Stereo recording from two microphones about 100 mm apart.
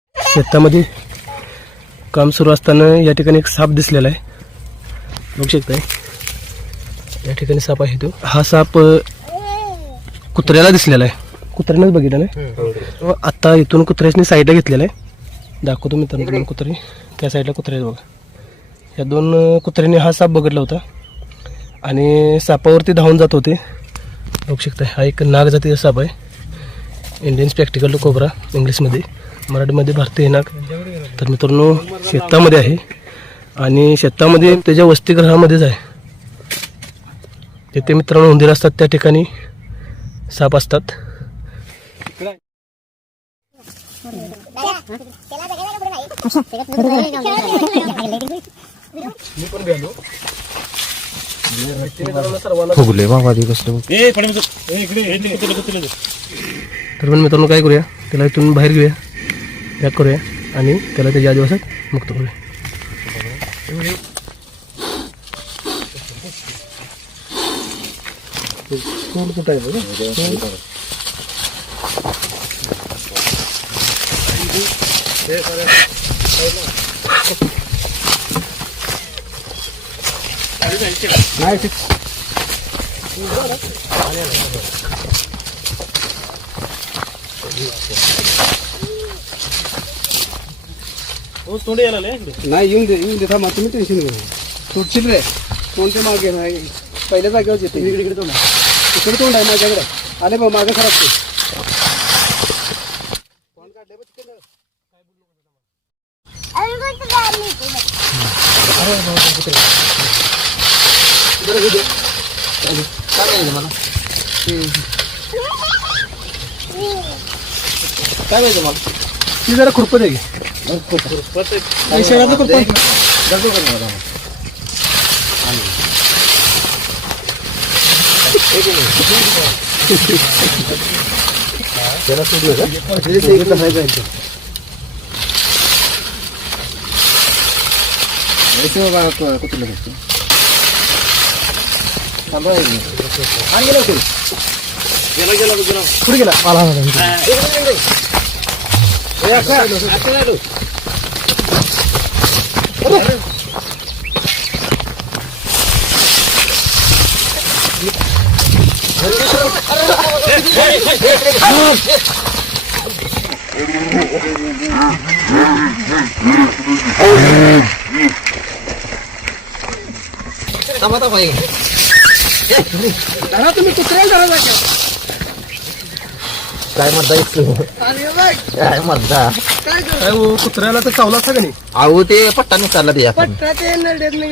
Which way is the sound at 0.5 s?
30° left (ahead or behind).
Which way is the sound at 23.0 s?
5° left (ahead or behind).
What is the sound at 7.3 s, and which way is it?
Speech, centre (ahead or behind).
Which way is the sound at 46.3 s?
35° left (ahead or behind).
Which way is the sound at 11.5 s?
25° right (ahead or behind).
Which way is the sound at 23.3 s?
20° left (ahead or behind).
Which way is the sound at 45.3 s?
80° right.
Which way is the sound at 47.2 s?
65° right (ahead or behind).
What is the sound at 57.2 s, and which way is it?
Speech, 25° left (ahead or behind).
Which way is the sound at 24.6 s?
Centre (ahead or behind).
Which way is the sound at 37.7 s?
10° left (ahead or behind).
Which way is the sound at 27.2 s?
5° left (ahead or behind).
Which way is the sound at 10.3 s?
Centre (ahead or behind).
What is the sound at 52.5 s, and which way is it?
Speech, 5° right (ahead or behind).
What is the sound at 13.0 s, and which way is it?
Speech, 5° left (ahead or behind).